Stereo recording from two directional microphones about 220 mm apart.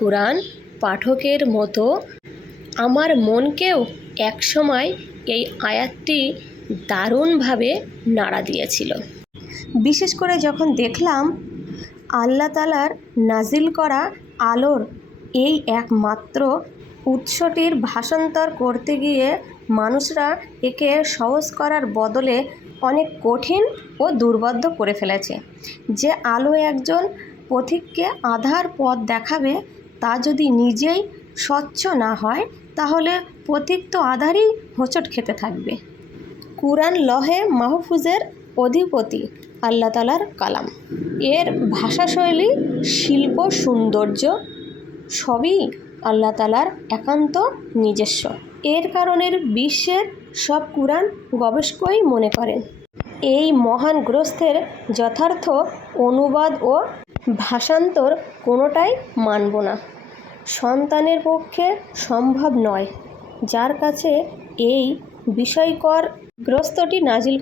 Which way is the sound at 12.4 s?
15° right (ahead or behind).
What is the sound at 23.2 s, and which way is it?
A woman's voice, centre (ahead or behind).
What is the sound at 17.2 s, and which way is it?
Speech, 15° right (ahead or behind).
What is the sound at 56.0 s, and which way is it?
A woman's voice, centre (ahead or behind).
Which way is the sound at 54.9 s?
20° right (ahead or behind).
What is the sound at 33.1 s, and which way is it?
A woman's voice, 15° right (ahead or behind).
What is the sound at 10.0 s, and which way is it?
Speech, 15° right (ahead or behind).